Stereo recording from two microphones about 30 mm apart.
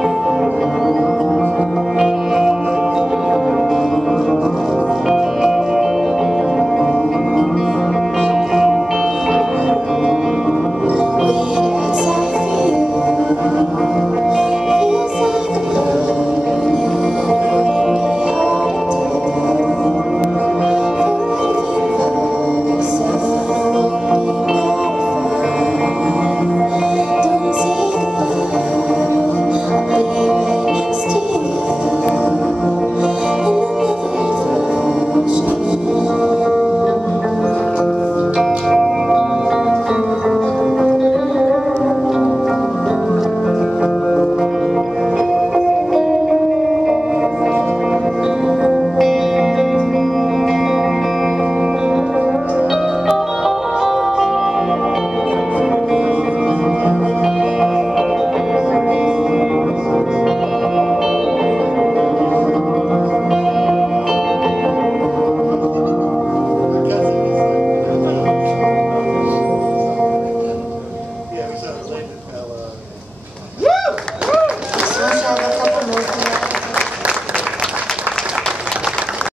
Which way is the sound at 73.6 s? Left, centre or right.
Centre.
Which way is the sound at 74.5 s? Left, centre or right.
Right.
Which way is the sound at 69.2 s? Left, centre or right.
Right.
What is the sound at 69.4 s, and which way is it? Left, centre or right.
Music, right.